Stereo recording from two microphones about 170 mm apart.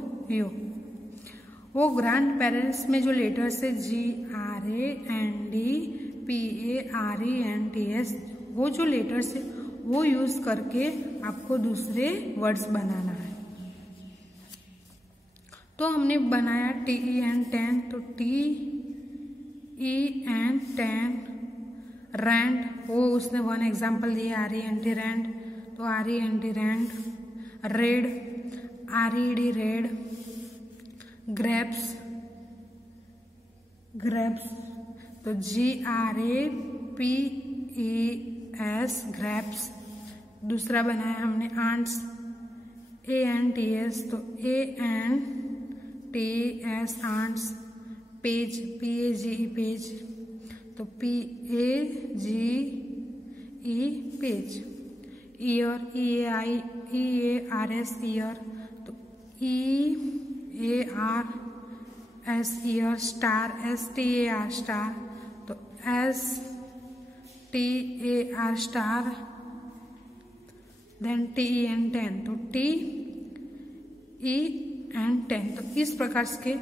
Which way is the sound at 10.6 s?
20° left (ahead or behind).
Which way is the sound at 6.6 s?
10° left (ahead or behind).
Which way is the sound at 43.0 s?
15° left (ahead or behind).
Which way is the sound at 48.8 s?
5° left (ahead or behind).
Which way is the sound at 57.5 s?
15° left (ahead or behind).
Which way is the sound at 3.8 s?
20° right (ahead or behind).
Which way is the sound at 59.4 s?
5° left (ahead or behind).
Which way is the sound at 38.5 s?
15° left (ahead or behind).